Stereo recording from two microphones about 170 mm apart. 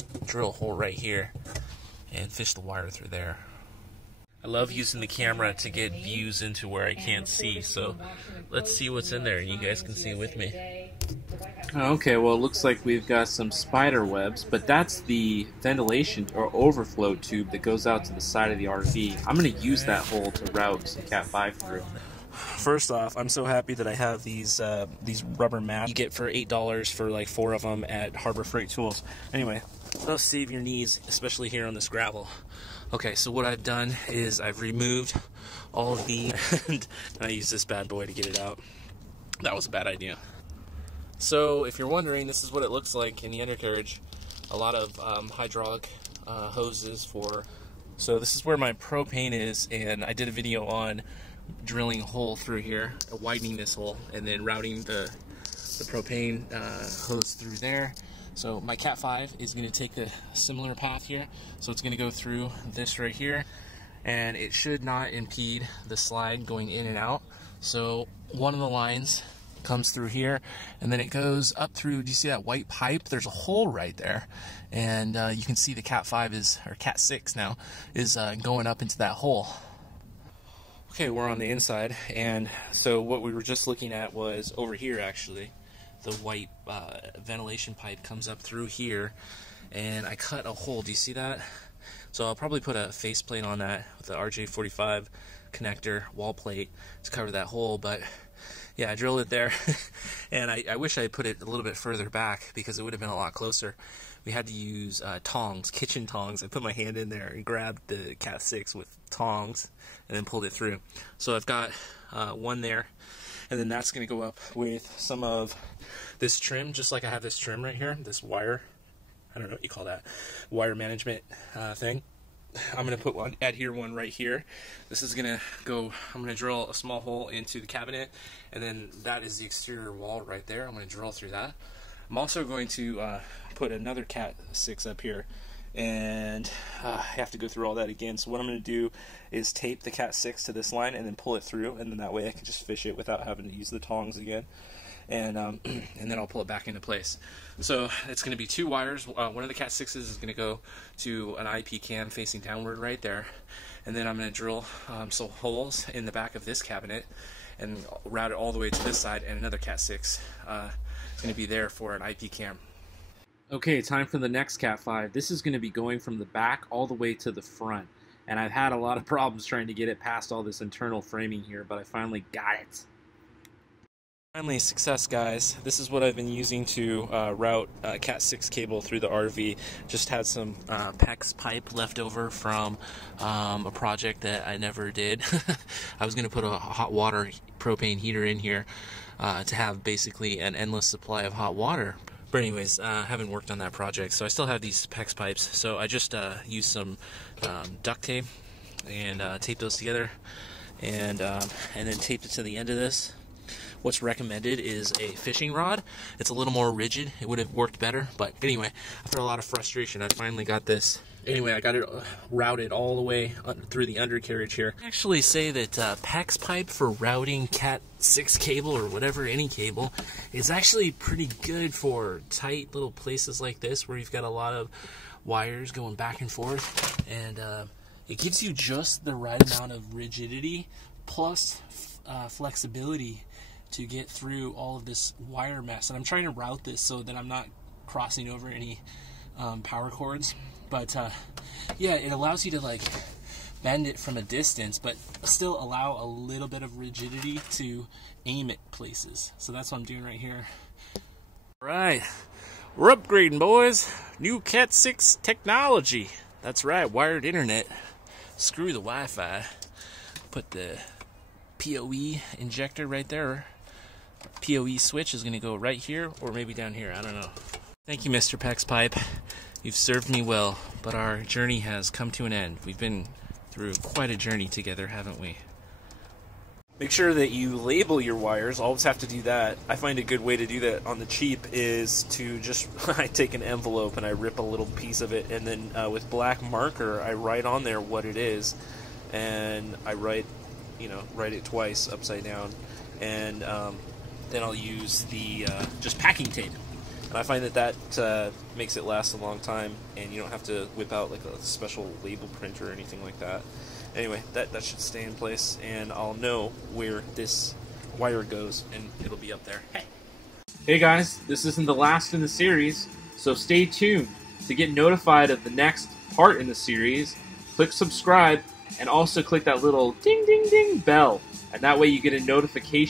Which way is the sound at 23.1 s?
Centre (ahead or behind).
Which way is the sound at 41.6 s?
20° right (ahead or behind).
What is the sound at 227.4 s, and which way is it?
Speech, 20° right (ahead or behind).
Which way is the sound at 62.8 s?
10° left (ahead or behind).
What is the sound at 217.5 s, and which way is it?
Speech, 15° right (ahead or behind).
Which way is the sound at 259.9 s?
Centre (ahead or behind).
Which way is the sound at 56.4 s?
5° left (ahead or behind).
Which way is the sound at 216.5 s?
Centre (ahead or behind).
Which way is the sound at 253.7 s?
10° right (ahead or behind).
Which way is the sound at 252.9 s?
15° right (ahead or behind).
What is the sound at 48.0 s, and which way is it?
Speech, 5° left (ahead or behind).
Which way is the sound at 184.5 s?
5° right (ahead or behind).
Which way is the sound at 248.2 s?
35° right (ahead or behind).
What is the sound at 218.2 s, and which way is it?
Speech, centre (ahead or behind).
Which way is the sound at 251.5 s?
15° right (ahead or behind).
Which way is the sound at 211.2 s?
10° left (ahead or behind).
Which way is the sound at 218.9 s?
10° left (ahead or behind).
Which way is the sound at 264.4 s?
5° right (ahead or behind).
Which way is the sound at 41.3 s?
10° right (ahead or behind).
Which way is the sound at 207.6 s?
10° left (ahead or behind).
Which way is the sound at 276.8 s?
5° left (ahead or behind).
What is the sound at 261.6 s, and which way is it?
Speech, 5° right (ahead or behind).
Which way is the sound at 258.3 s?
5° right (ahead or behind).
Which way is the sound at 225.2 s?
10° right (ahead or behind).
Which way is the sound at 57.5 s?
20° left (ahead or behind).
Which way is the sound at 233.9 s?
30° right (ahead or behind).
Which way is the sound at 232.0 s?
40° right (ahead or behind).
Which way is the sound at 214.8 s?
10° right (ahead or behind).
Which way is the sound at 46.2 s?
45° right (ahead or behind).